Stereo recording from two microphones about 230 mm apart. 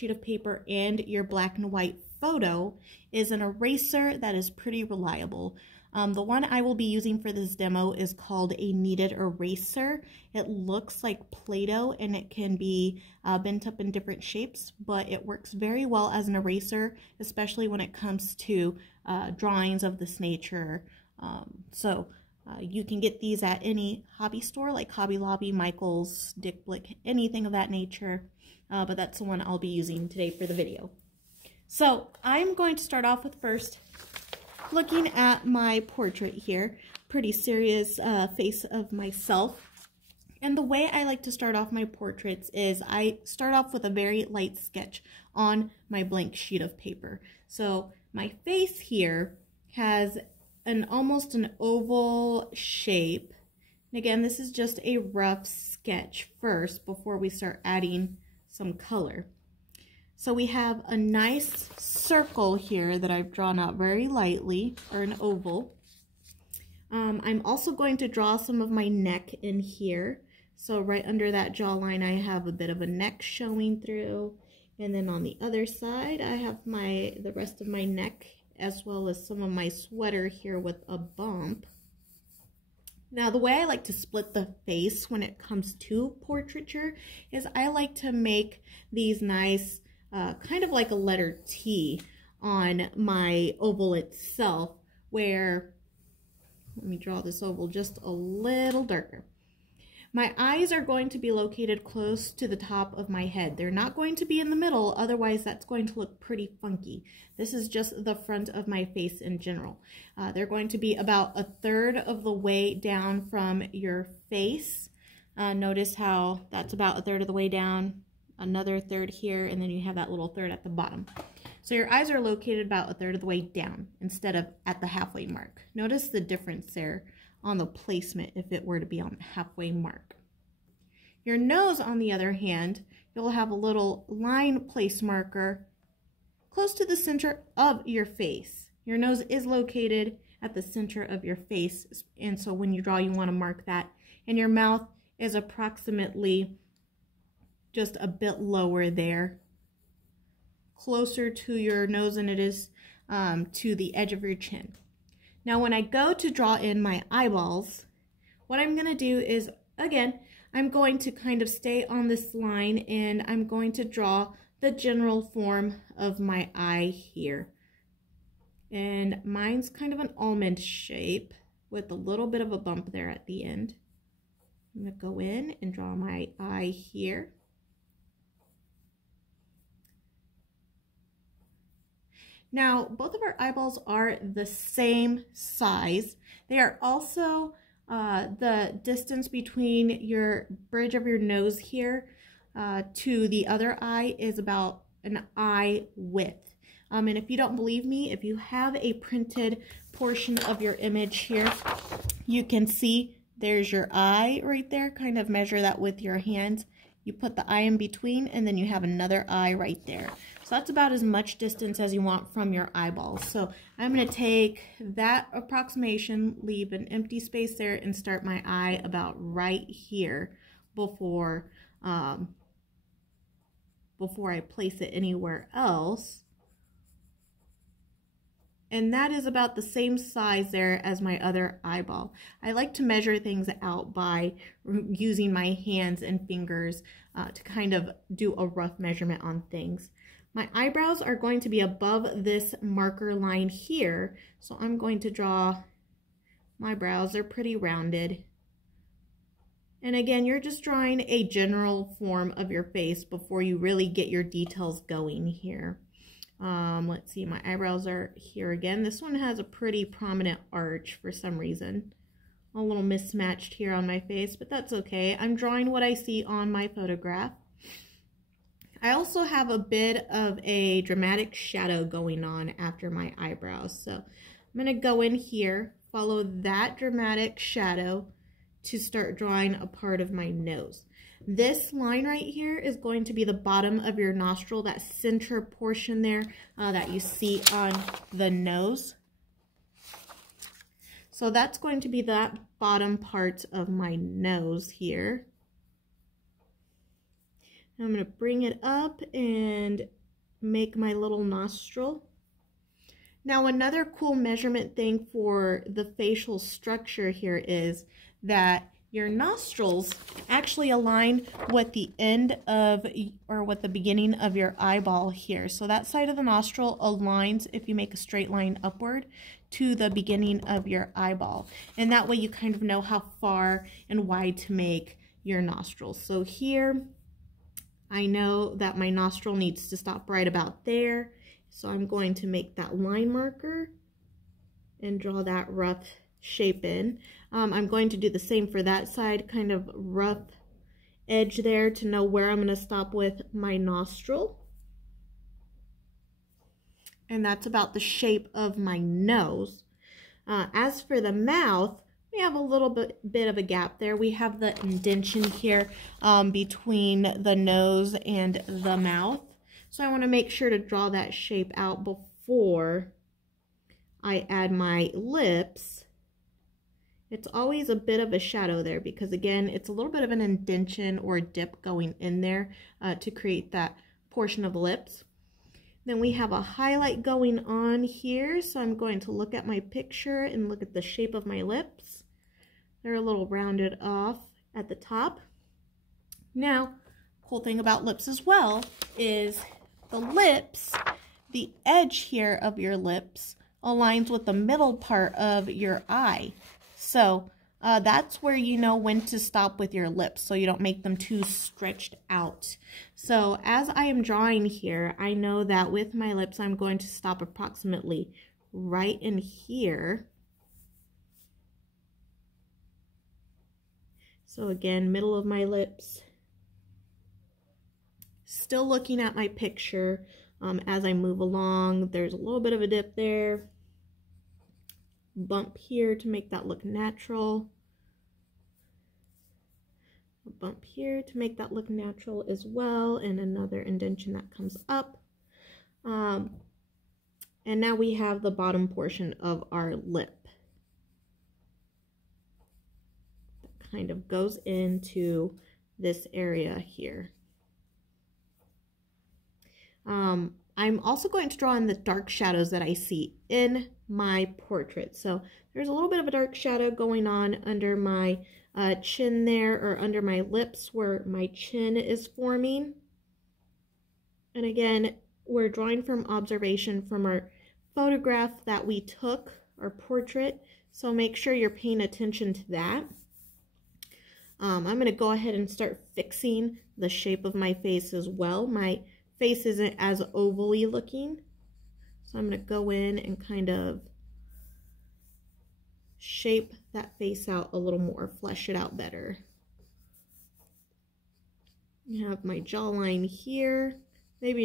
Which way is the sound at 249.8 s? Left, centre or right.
Right.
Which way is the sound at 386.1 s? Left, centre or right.
Right.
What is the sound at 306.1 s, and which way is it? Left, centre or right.
Speech, right.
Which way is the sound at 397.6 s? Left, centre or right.
Right.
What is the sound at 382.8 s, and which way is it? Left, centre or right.
Speech, right.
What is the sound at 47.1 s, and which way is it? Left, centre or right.
A woman's voice, right.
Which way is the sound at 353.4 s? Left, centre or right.
Right.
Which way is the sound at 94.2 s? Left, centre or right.
Right.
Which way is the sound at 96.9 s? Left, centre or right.
Right.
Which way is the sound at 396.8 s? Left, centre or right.
Right.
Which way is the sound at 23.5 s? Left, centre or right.
Right.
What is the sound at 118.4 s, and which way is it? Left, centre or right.
Speech, right.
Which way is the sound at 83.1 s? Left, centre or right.
Right.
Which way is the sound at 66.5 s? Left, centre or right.
Right.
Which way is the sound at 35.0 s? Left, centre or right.
Right.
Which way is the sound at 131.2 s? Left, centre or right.
Right.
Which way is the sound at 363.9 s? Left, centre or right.
Right.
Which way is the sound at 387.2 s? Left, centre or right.
Right.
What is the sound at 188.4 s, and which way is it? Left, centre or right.
Speech, right.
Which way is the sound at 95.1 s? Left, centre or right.
Right.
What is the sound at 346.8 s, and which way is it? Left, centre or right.
A woman's voice, right.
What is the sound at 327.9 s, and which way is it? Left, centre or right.
Speech, right.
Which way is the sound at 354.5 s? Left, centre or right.
Centre.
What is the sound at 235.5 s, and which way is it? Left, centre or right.
Speech, right.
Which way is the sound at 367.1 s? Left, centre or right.
Right.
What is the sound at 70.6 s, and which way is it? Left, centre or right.
Speech, right.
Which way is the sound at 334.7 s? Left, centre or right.
Right.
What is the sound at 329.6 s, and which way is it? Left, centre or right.
A woman's voice, right.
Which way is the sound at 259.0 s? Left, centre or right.
Right.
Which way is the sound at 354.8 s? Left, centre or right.
Right.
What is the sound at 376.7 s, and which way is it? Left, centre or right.
Speech, right.